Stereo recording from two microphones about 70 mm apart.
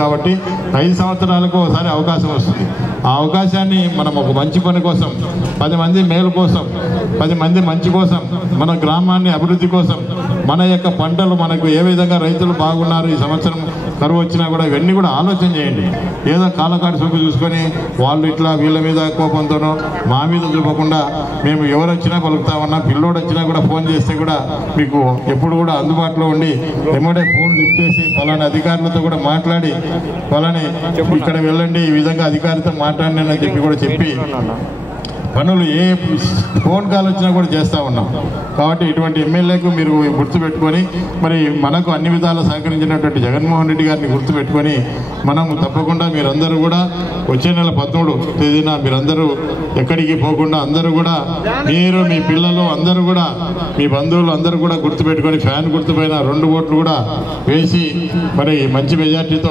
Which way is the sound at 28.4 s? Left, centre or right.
Left.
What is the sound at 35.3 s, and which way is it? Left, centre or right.
A man's voice, left.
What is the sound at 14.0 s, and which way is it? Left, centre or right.
A man's voice, left.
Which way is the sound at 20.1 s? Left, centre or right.
Left.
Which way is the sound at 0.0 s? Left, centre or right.
Left.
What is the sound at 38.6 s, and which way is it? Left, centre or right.
A man's voice, left.